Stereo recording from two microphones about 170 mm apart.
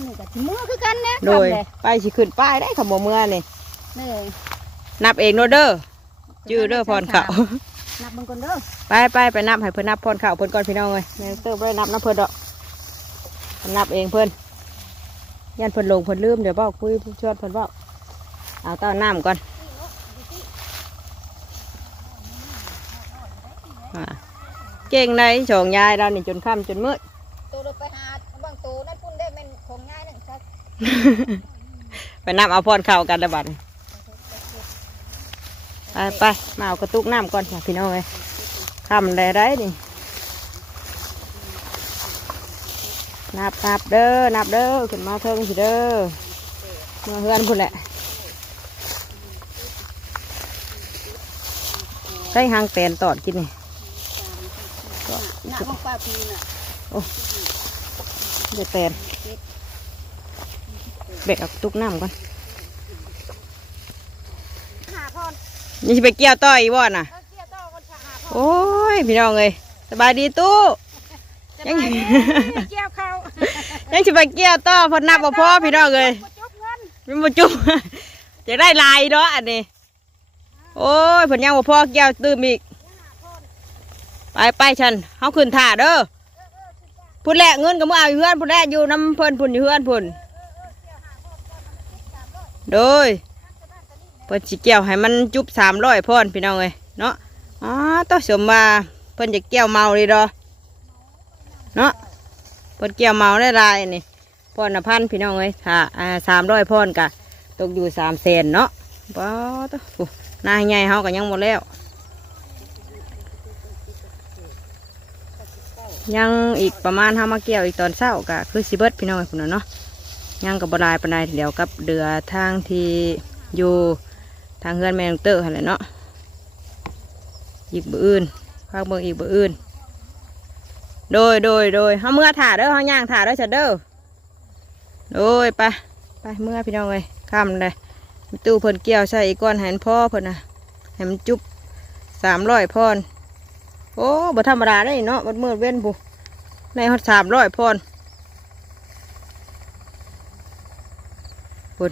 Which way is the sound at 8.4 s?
15° left (ahead or behind).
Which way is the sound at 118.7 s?
5° left (ahead or behind).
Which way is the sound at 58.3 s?
25° left (ahead or behind).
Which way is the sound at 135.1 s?
Centre (ahead or behind).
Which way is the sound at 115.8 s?
30° left (ahead or behind).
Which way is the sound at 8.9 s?
5° right (ahead or behind).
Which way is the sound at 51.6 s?
25° left (ahead or behind).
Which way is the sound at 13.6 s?
10° right (ahead or behind).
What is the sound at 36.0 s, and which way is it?
Speech, centre (ahead or behind).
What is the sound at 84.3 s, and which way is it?
Speech, centre (ahead or behind).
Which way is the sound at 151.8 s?
10° right (ahead or behind).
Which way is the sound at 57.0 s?
30° left (ahead or behind).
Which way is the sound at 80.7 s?
Centre (ahead or behind).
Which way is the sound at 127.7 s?
Centre (ahead or behind).